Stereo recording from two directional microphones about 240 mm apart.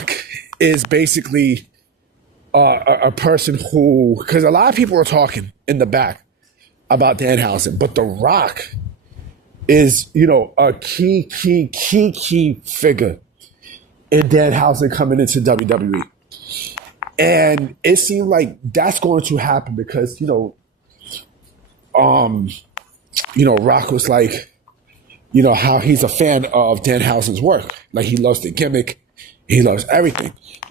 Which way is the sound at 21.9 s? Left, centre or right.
Right.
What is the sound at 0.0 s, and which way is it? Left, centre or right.
Speech, right.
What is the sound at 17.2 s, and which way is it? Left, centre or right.
Speech, right.